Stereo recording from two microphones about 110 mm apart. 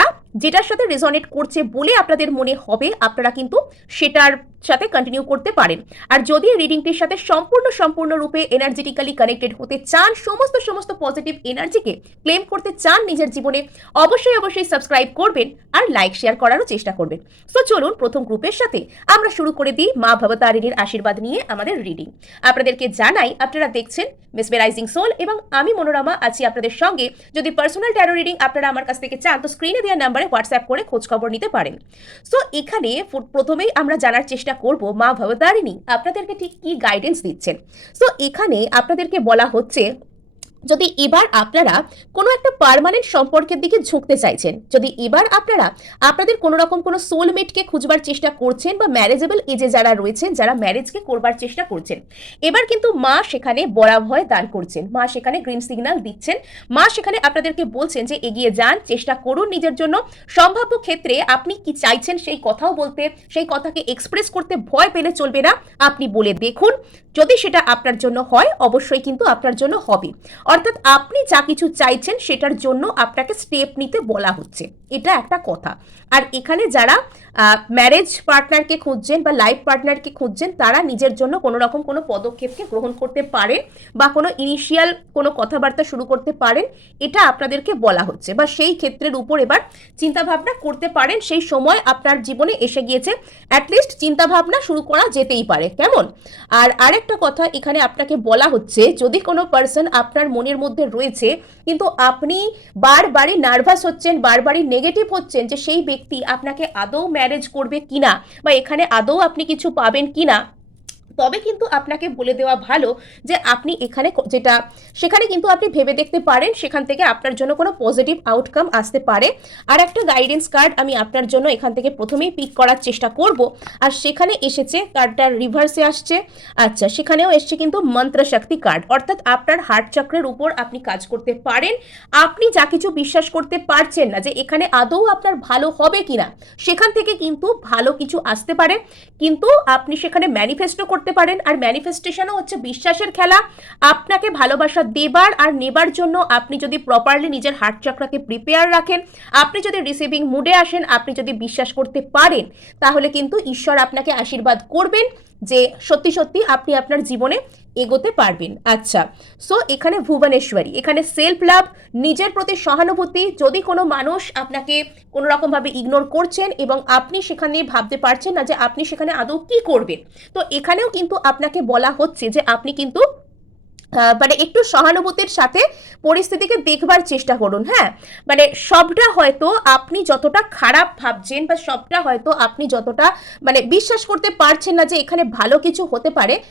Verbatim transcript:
যেটার সাথে রেজনেট করছে বলে আপনাদের মনে হবে আপনারা কিন্তু সেটার সাথে কন্টিনিউ করতে পারেন। আর যদি রিডিংটির সাথে সম্পূর্ণ সম্পূর্ণরূপে এনার্জেটিক্যালি কানেক্টেড হতে চান, সমস্ত সমস্ত পজিটিভ এনার্জিকে ক্লেম করতে চান নিজের জীবনে, অবশ্যই অবশ্যই সাবস্ক্রাইব করবেন আর লাইক শেয়ার করারও চেষ্টা করবেন। সো চলুন প্রথম গ্রুপের সাথে আমরা শুরু করে দিই মা ভবতারিণীর আশীর্বাদ নিয়ে আমাদের রিডিং। আপনাদেরকে জানাই আপনারা দেখছেন মেসমেরাইজিং সোল এবং আমি মনোরমা আছি আপনাদের সঙ্গে। যদি পার্সোনাল ট্যারো রিডিং আপনারা আমার কাছ থেকে চান তো স্ক্রিনে দেওয়া নাম্বারে হোয়াটসঅ্যাপ করে খোঁজ খবর নিতে পারেন। সো এখানে প্রথমেই আমরা জানার চেষ্টা করব মা ভবতারিণী আপনাদেরকে ঠিক কি গাইডেন্স দিচ্ছেন। সো এখানে আপনাদেরকে বলা হচ্ছে যদি এবার আপনারা কোনো একটা পার্মানেন্ট সম্পর্কের দিকে ঝুঁকতে চাইছেন, যদি এবার আপনারা আপনাদের কোনো রকম কোনো সোলমেটকে খুঁজবার চেষ্টা করছেন বা ম্যারেজেবল এজে যারা রয়েছেন, যারা ম্যারেজকে করবার চেষ্টা করছেন, এবার কিন্তু মা সেখানে বরাভয় দান করছেন, মা সেখানে গ্রিন সিগন্যাল দিচ্ছেন, মা সেখানে আপনাদেরকে বলছেন যে এগিয়ে যান, চেষ্টা করুন নিজের জন্য। সম্ভাব্য ক্ষেত্রে আপনি কি চাইছেন সেই কথাও বলতে, সেই কথাকে এক্সপ্রেস করতে ভয় পেলে চলবে না, আপনি বলে দেখুন। যদি সেটা আপনার জন্য হয় অবশ্যই কিন্তু আপনার জন্য হবে, অর্থাৎ আপনি যা কিছু চাইছেন সেটার জন্য আপনাকে স্টেপ নিতে বলা হচ্ছে, এটা একটা কথা। আর এখানে যারা ম্যারেজ পার্টনারকে খুঁজছেন বা লাইফ পার্টনারকে খুঁজছেন তারা নিজের জন্য কোনো রকম কোনো পদক্ষেপকে গ্রহণ করতে পারেন বা কোনো ইনিশিয়াল কোনো কথাবার্তা শুরু করতে পারেন, এটা আপনাদেরকে বলা হচ্ছে, বা সেই ক্ষেত্রের উপর এবার চিন্তাভাবনা করতে পারেন। সেই সময় আপনার জীবনে এসে গিয়েছে, অ্যাটলিস্ট চিন্তাভাবনা শুরু করা যেতেই পারে, কেমন? আর আরেকটা কথা এখানে আপনাকে বলা হচ্ছে, যদি কোনো পার্সন আপনার মনের মধ্যে রয়েছে কিন্তু আপনি বারবারই নার্ভাস হচ্ছেন, বারবারই নেগেটিভ হচ্ছেন যে সেই ব্যক্তি আপনাকে আদৌ ম্যারেজ করবে কিনা বা এখানে আদৌ আপনি কিছু পাবেন কিনা, তবে কিন্তু আপনাকে বলে দেওয়া ভালো যে আপনি এখানে যেটা সেখানে কিন্তু আপনি ভেবে দেখতে পারেন, সেখান থেকে আপনার জন্য কোনো পজিটিভ আউটকাম আসতে পারে। আর একটা গাইডেন্স কার্ড আমি আপনার জন্য এখান থেকে প্রথমেই পিক করার চেষ্টা করব, আর সেখানে এসেছে কার্ডটা রিভার্সে আসছে, আচ্ছা সেখানেও এসছে কিন্তু মন্ত্রশক্তি কার্ড, অর্থাৎ আপনার হার্ট চক্রের উপর আপনি কাজ করতে পারেন। আপনি যা কিছু বিশ্বাস করতে পারছেন না যে এখানে আদৌ আপনার ভালো হবে কিনা, সেখান থেকে কিন্তু ভালো কিছু আসতে পারে, কিন্তু আপনি সেখানে ম্যানিফেস্টো করতে পারেন। আর ম্যানিফেস্টেশনও হচ্ছে বিশ্বাসের খেলা, আপনাকে ভালোবাসা দেবার আর নেবার জন্য আপনি যদি প্রপারলি নিজের হার্ট চক্রকে প্রিপেয়ার রাখেন, আপনি যদি রিসিভিং মুডে আসেন, আপনি যদি বিশ্বাস করতে পারেন, তাহলে কিন্তু ঈশ্বর আপনাকে আশীর্বাদ করবেন যে সত্যি সত্যি আপনি আপনার জীবনে এগোতে পারবেন। আচ্ছা, সো এখানে ভুবনেশ্বরী, এখানে সেলফ লাভ, নিজের প্রতি সহানুভূতি। যদি কোনো মানুষ আপনাকে কোনো রকমভাবে ইগনোর করছেন এবং আপনি সেখানে ভাবতে পারছেন না যে আপনি সেখানে আদৌ কি করবেন, তো এখানেও কিন্তু আপনাকে বলা হচ্ছে যে আপনি কিন্তু মানে একটু সহানুভূতির সাথে পরিস্থিতিকে দেখবার চেষ্টা করুন। হ্যাঁ, মানে সবটা হয়তো আপনি যতটা খারাপ ভাবছেন বা সবটা হয়তো আপনি যতটা মানে বিশ্বাস করতে পারছেন না যে এখানে ভালো কিছু হতে পারে,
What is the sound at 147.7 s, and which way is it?
Speech, 15° left (ahead or behind).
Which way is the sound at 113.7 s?
25° right (ahead or behind).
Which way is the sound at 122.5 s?
60° right (ahead or behind).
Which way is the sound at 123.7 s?
40° right (ahead or behind).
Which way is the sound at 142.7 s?
10° right (ahead or behind).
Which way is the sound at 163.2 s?
25° right (ahead or behind).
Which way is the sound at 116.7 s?
10° left (ahead or behind).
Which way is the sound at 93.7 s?
25° right (ahead or behind).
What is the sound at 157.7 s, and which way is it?
A woman's voice, 40° right (ahead or behind).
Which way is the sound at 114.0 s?
40° right (ahead or behind).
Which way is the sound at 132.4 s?
15° right (ahead or behind).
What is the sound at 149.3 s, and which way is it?
A woman's voice, centre (ahead or behind).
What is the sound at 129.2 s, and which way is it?
A woman's voice, 15° right (ahead or behind).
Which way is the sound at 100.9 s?
20° right (ahead or behind).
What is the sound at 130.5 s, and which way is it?
A woman's voice, 5° right (ahead or behind).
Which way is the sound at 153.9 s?
35° right (ahead or behind).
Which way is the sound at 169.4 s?
10° right (ahead or behind).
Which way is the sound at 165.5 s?
20° right (ahead or behind).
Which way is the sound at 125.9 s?
35° right (ahead or behind).